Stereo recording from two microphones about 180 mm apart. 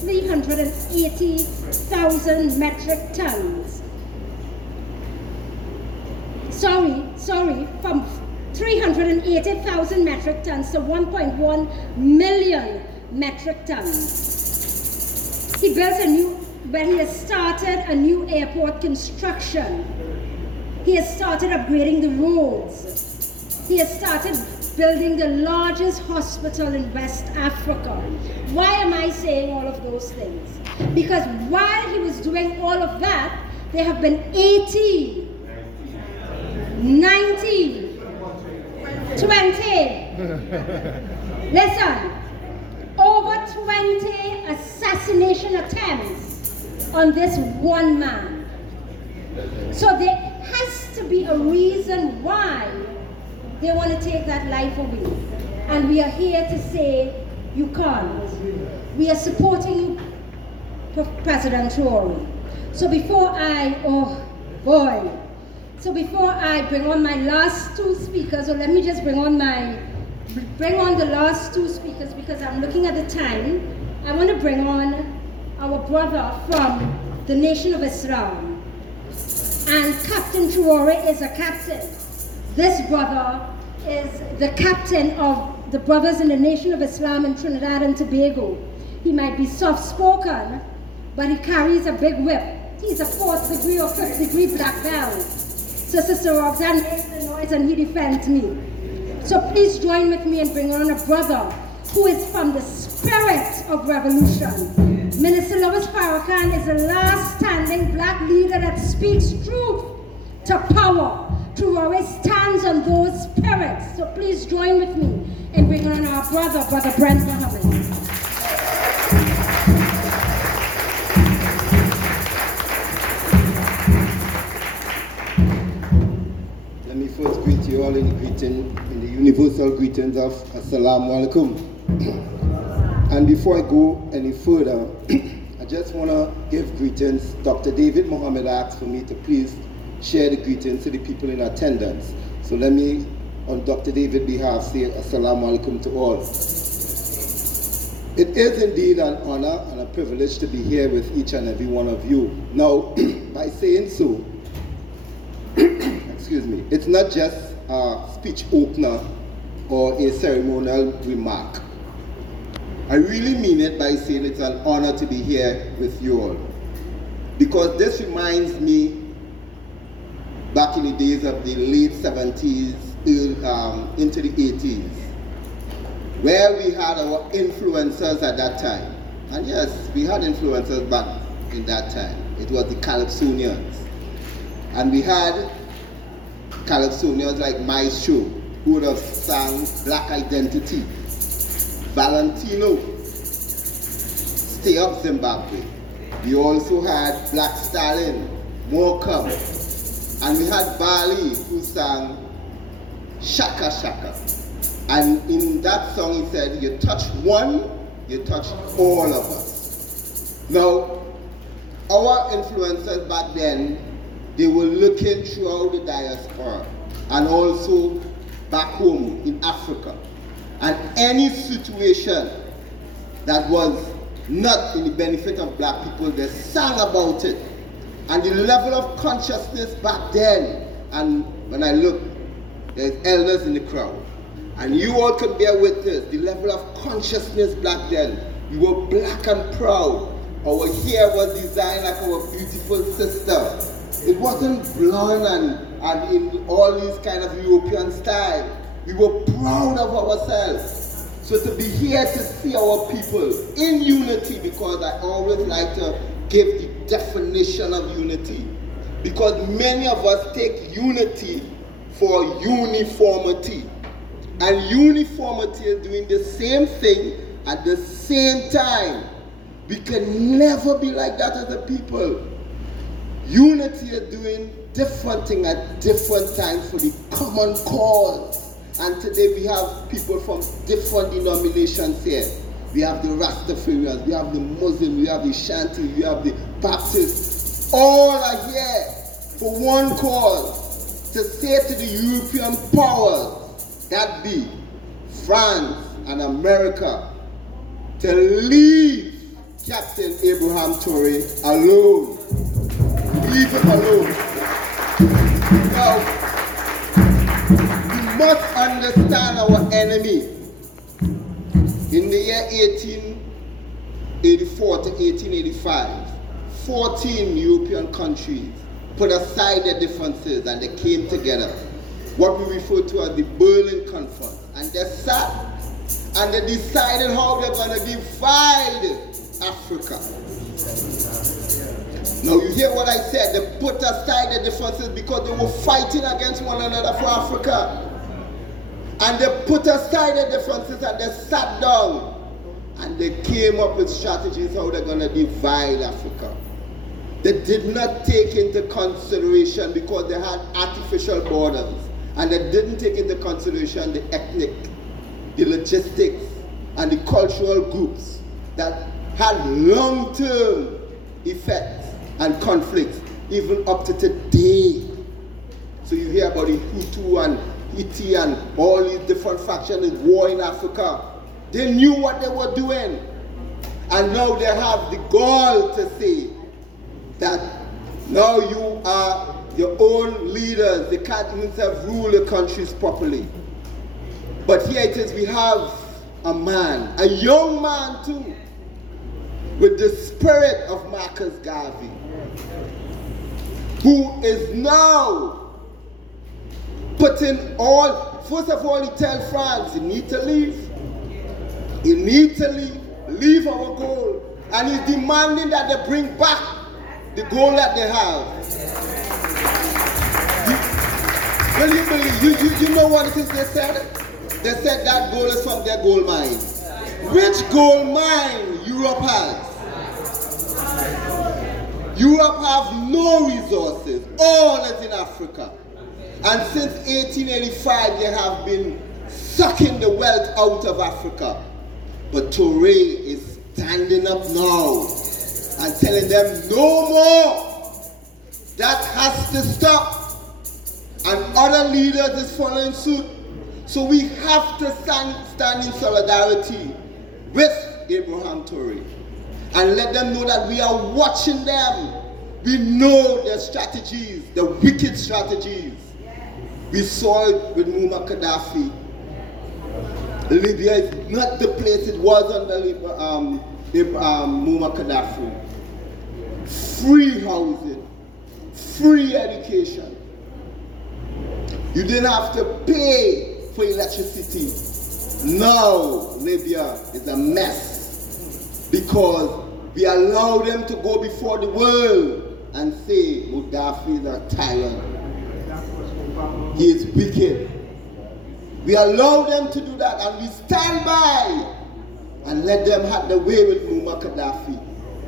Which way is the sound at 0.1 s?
55° right (ahead or behind).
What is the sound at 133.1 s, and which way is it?
A man's voice, 50° right (ahead or behind).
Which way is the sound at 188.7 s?
50° right (ahead or behind).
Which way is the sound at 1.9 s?
55° right (ahead or behind).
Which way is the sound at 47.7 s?
55° right (ahead or behind).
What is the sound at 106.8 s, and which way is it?
Music, 55° right (ahead or behind).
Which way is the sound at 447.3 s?
50° right (ahead or behind).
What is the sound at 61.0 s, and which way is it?
A woman's voice, 50° right (ahead or behind).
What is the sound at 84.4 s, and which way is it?
A woman's voice, 50° right (ahead or behind).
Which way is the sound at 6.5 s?
60° right (ahead or behind).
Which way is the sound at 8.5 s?
60° right (ahead or behind).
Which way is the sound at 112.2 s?
50° right (ahead or behind).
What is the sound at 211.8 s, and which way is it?
Speech, 45° right (ahead or behind).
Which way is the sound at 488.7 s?
50° right (ahead or behind).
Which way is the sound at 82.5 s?
45° right (ahead or behind).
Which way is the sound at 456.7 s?
50° right (ahead or behind).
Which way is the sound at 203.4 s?
50° right (ahead or behind).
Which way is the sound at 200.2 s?
55° right (ahead or behind).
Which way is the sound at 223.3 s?
40° right (ahead or behind).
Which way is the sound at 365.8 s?
45° right (ahead or behind).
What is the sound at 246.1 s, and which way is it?
Speech, 90° right.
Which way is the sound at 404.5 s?
45° right (ahead or behind).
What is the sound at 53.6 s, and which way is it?
A woman's voice, 50° right (ahead or behind).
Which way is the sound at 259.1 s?
45° right (ahead or behind).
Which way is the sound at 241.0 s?
40° right (ahead or behind).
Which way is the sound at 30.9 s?
45° right (ahead or behind).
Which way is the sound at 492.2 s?
50° right (ahead or behind).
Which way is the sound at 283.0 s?
50° right (ahead or behind).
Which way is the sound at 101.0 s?
55° right (ahead or behind).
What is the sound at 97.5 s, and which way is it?
A woman's voice, 50° right (ahead or behind).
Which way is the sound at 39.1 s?
50° right (ahead or behind).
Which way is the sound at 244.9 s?
40° right (ahead or behind).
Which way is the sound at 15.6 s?
55° right (ahead or behind).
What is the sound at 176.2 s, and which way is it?
A man's voice, 45° right (ahead or behind).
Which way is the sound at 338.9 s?
50° right (ahead or behind).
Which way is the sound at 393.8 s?
45° right (ahead or behind).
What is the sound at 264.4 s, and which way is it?
A man's voice, 90° right.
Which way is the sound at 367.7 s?
45° right (ahead or behind).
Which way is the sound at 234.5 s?
90° right.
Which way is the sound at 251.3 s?
65° right (ahead or behind).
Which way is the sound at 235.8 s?
90° right.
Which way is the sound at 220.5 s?
40° right (ahead or behind).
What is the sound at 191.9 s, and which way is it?
Speech, 50° right (ahead or behind).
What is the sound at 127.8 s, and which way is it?
A man's voice, 55° right (ahead or behind).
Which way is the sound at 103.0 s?
55° right (ahead or behind).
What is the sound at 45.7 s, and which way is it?
A woman's voice, 55° right (ahead or behind).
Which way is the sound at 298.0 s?
55° right (ahead or behind).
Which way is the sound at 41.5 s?
60° right (ahead or behind).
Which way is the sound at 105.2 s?
55° right (ahead or behind).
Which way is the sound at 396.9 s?
45° right (ahead or behind).